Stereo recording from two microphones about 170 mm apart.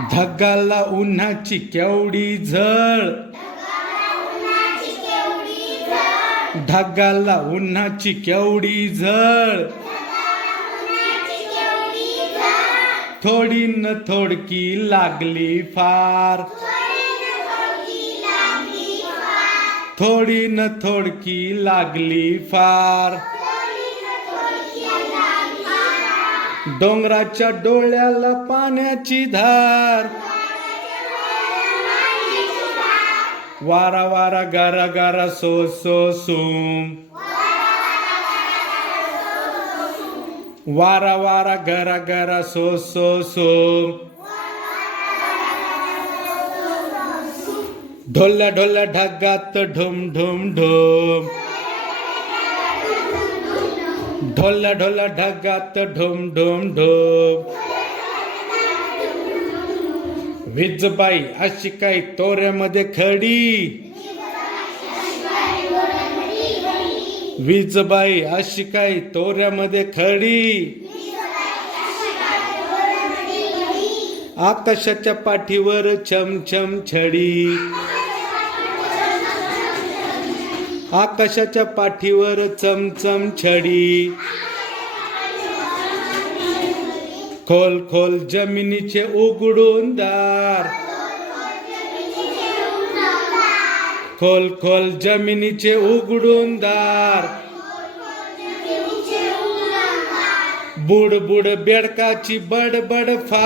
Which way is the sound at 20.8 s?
65° right (ahead or behind).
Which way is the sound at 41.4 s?
60° right (ahead or behind).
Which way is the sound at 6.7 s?
65° right (ahead or behind).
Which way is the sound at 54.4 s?
55° right (ahead or behind).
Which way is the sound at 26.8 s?
65° right (ahead or behind).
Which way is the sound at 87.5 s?
50° right (ahead or behind).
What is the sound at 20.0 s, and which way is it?
A man's voice, 65° right (ahead or behind).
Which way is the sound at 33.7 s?
65° right (ahead or behind).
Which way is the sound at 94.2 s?
60° right (ahead or behind).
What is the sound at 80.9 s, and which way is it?
A man's voice, 50° right (ahead or behind).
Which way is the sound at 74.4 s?
45° right (ahead or behind).